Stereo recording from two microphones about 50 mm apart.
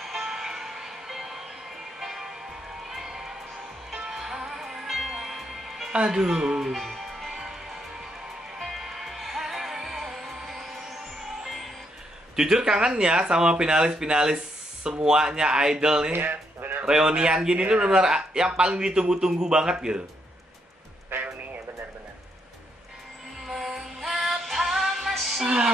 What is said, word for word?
Aduh. Jujur kangen ya sama finalis-finalis semuanya idol nih. Ya, reunian gini tuh benar yang paling ditunggu-tunggu banget gitu. Reuninya benar-benar.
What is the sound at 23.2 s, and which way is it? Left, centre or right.
Music, centre.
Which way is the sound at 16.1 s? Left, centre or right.
Right.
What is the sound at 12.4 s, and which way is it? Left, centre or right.
Speech, centre.